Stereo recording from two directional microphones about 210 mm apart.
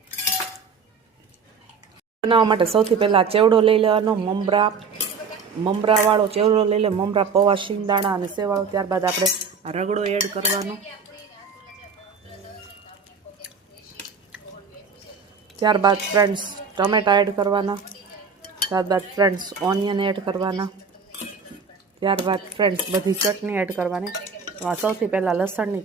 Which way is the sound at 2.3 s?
25° right (ahead or behind).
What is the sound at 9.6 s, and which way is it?
Cutlery, 30° right (ahead or behind).